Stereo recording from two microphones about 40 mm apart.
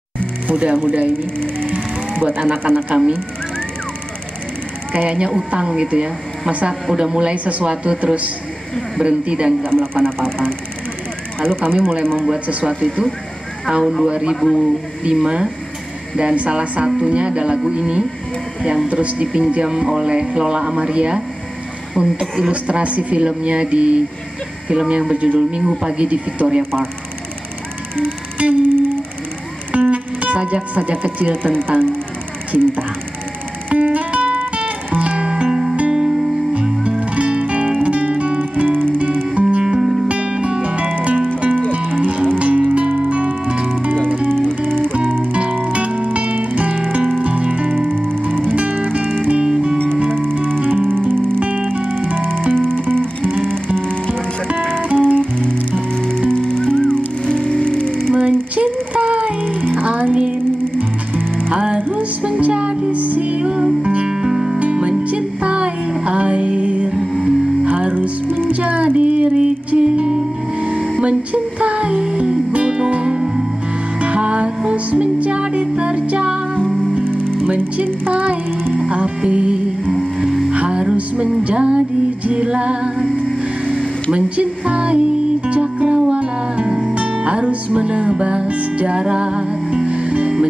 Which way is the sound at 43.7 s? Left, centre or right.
Right.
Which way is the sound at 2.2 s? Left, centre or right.
Right.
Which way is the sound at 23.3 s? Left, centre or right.
Right.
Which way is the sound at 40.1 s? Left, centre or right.
Right.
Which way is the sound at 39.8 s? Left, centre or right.
Centre.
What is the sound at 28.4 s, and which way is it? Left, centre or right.
Music, right.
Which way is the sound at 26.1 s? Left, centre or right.
Right.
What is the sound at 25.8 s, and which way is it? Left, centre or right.
Mantra, centre.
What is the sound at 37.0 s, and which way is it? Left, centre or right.
Music, right.